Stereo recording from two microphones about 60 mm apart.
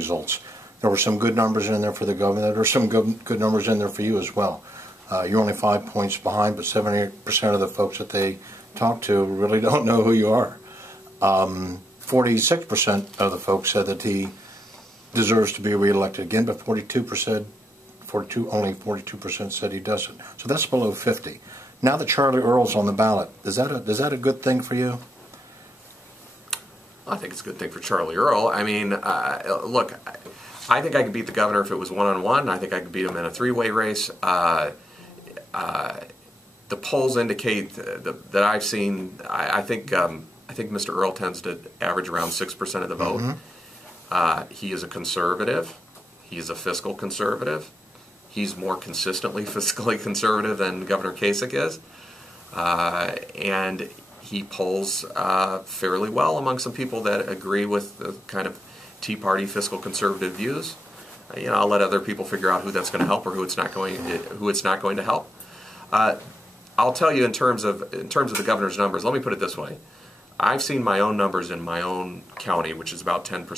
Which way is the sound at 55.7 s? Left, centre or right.
Centre.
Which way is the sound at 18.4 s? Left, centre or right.
Right.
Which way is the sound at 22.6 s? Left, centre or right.
Right.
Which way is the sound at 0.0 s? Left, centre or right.
Right.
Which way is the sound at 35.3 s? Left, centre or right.
Centre.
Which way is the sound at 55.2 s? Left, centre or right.
Centre.